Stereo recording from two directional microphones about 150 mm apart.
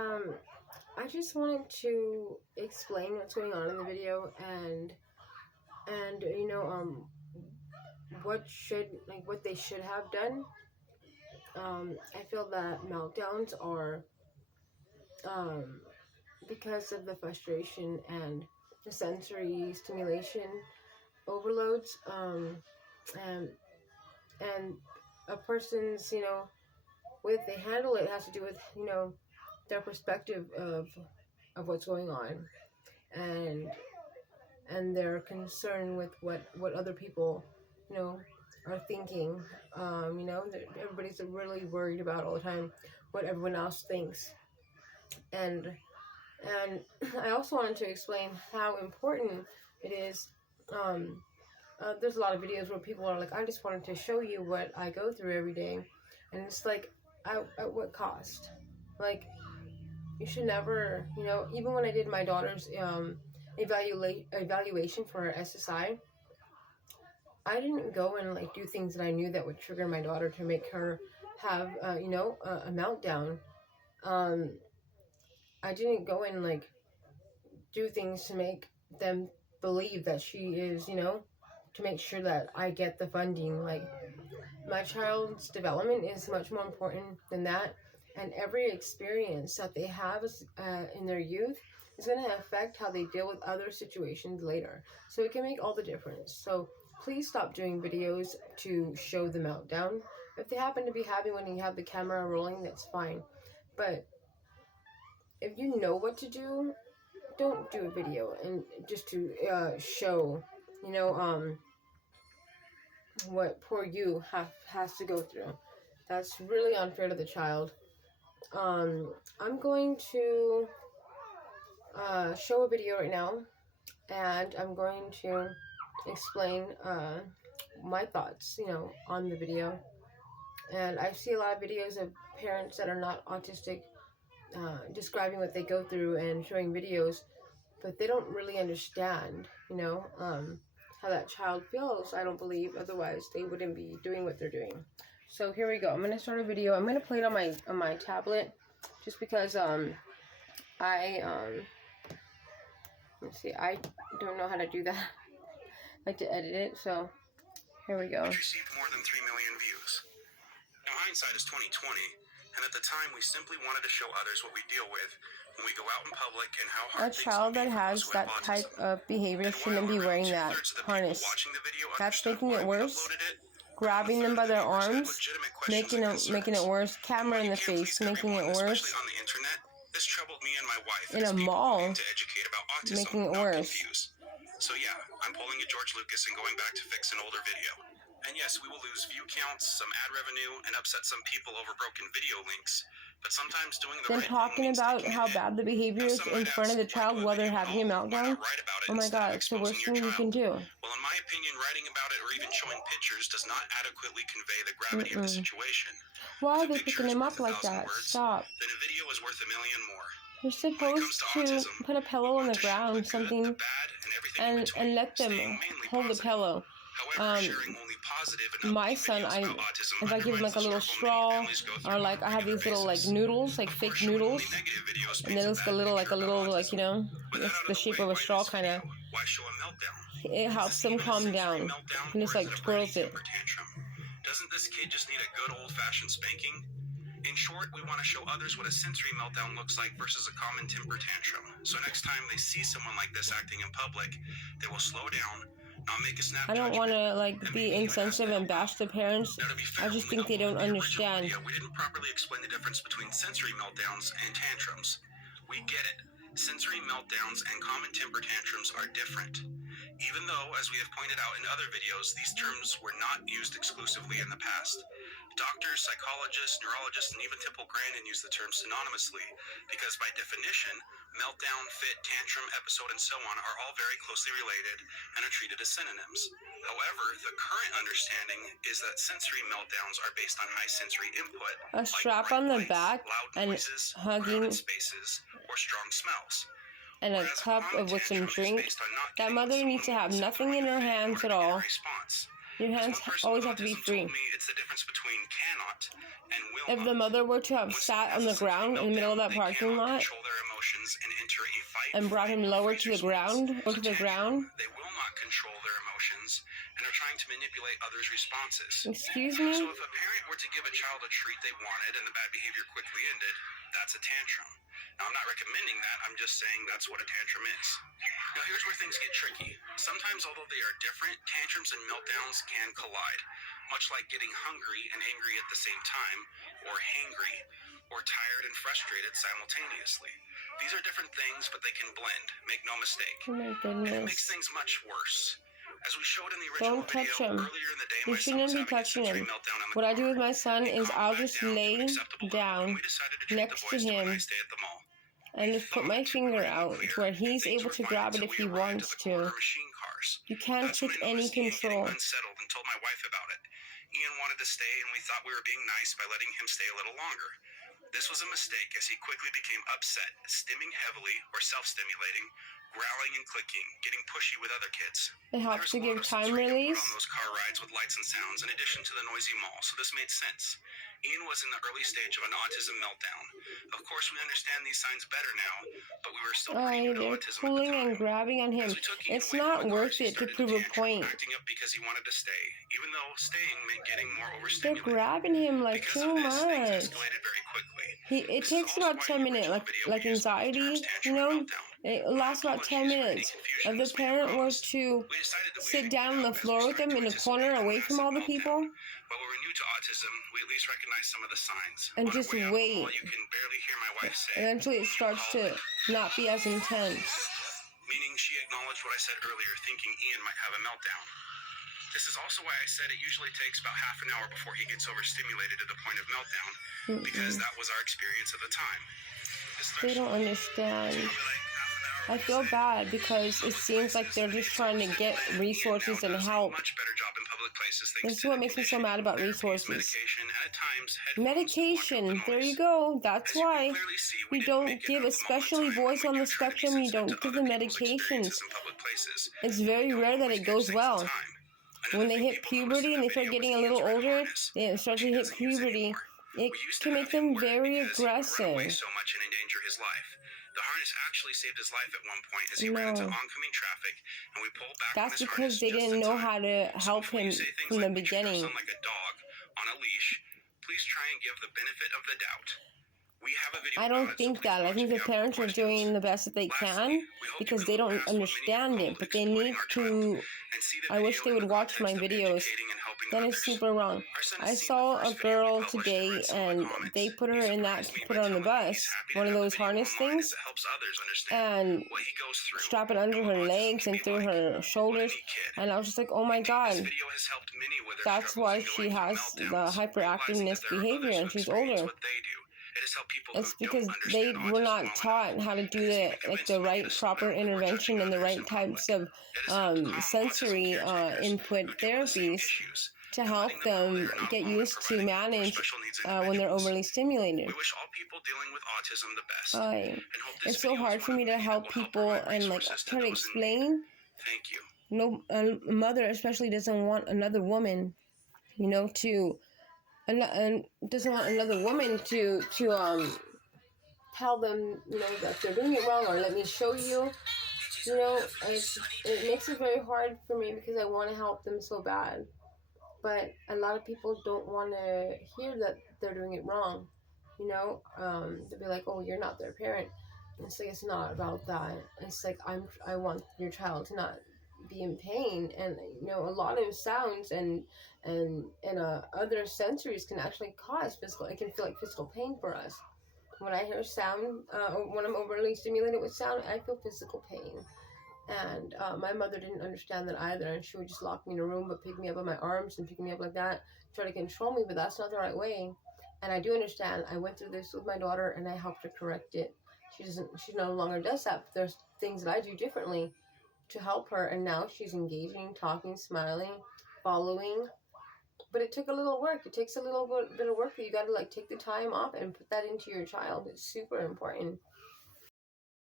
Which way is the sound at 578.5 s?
20° left (ahead or behind).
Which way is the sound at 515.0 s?
35° right (ahead or behind).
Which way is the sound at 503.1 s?
35° right (ahead or behind).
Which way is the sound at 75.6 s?
20° left (ahead or behind).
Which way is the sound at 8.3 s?
15° left (ahead or behind).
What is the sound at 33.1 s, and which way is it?
Speech, 15° left (ahead or behind).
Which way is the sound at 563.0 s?
20° left (ahead or behind).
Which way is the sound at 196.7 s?
20° right (ahead or behind).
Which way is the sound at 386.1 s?
30° right (ahead or behind).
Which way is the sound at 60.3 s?
20° left (ahead or behind).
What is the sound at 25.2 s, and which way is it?
Speech, 15° left (ahead or behind).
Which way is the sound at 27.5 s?
15° left (ahead or behind).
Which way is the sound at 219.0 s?
25° right (ahead or behind).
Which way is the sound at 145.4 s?
10° left (ahead or behind).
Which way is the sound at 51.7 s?
20° left (ahead or behind).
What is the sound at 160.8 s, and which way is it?
A man's voice, 15° right (ahead or behind).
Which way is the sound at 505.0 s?
30° right (ahead or behind).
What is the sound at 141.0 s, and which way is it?
Speech, 10° left (ahead or behind).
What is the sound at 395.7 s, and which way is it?
Speech, 35° right (ahead or behind).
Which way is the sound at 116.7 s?
25° left (ahead or behind).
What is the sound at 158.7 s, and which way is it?
Speech, 40° right (ahead or behind).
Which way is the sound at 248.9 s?
25° right (ahead or behind).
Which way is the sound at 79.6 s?
15° left (ahead or behind).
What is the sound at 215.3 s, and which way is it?
Speech, 10° right (ahead or behind).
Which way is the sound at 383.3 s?
10° right (ahead or behind).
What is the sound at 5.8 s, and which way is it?
A woman's voice, 15° left (ahead or behind).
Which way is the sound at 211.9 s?
20° right (ahead or behind).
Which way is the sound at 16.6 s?
15° left (ahead or behind).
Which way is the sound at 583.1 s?
25° left (ahead or behind).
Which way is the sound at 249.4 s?
10° right (ahead or behind).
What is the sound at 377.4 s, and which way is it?
Speech, 30° right (ahead or behind).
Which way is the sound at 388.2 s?
30° right (ahead or behind).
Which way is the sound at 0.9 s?
15° left (ahead or behind).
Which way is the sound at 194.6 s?
20° right (ahead or behind).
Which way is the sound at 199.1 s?
25° right (ahead or behind).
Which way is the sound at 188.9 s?
5° right (ahead or behind).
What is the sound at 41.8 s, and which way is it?
Speech, 15° left (ahead or behind).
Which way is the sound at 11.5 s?
15° left (ahead or behind).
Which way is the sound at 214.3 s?
25° right (ahead or behind).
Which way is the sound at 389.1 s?
15° right (ahead or behind).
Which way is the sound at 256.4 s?
5° right (ahead or behind).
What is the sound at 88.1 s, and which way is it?
Speech, 20° left (ahead or behind).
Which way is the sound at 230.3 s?
20° right (ahead or behind).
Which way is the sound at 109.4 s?
20° left (ahead or behind).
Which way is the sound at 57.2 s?
20° left (ahead or behind).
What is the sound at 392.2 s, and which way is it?
Speech, 30° right (ahead or behind).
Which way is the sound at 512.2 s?
35° right (ahead or behind).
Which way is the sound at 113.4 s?
20° left (ahead or behind).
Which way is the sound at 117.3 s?
20° left (ahead or behind).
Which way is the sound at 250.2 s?
30° right (ahead or behind).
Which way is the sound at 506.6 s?
30° right (ahead or behind).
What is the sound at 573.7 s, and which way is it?
Speech, 20° left (ahead or behind).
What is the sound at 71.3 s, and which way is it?
Speech, 20° left (ahead or behind).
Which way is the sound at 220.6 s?
25° right (ahead or behind).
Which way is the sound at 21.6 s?
15° left (ahead or behind).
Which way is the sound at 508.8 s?
5° right (ahead or behind).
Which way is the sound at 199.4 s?
5° right (ahead or behind).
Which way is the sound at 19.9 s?
20° left (ahead or behind).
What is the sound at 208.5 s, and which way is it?
Speech, 5° right (ahead or behind).